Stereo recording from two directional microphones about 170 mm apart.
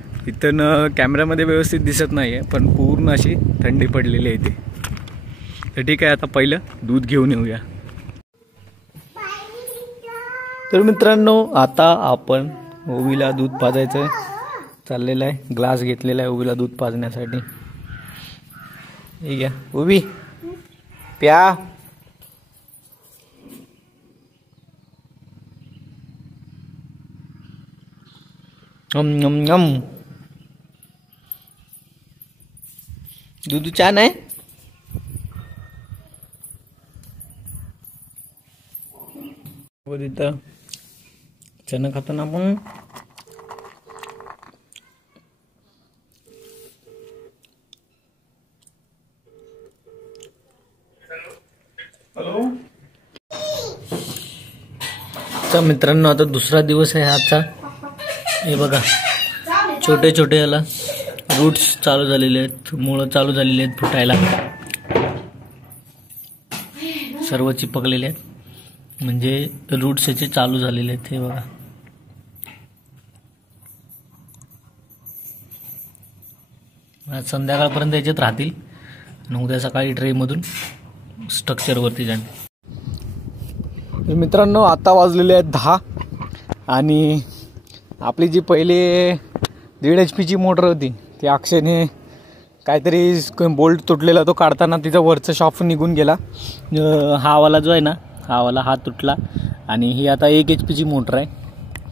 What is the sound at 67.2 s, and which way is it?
Speech, 10° right (ahead or behind).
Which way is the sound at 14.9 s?
5° left (ahead or behind).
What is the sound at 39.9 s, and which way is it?
Speech, centre (ahead or behind).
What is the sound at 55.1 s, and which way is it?
Speech, 15° right (ahead or behind).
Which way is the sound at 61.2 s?
5° right (ahead or behind).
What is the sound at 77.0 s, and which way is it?
A man's voice, 15° right (ahead or behind).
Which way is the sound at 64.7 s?
10° right (ahead or behind).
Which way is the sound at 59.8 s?
Centre (ahead or behind).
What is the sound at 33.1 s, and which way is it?
Speech, centre (ahead or behind).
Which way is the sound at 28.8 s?
5° left (ahead or behind).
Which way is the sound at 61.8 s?
5° right (ahead or behind).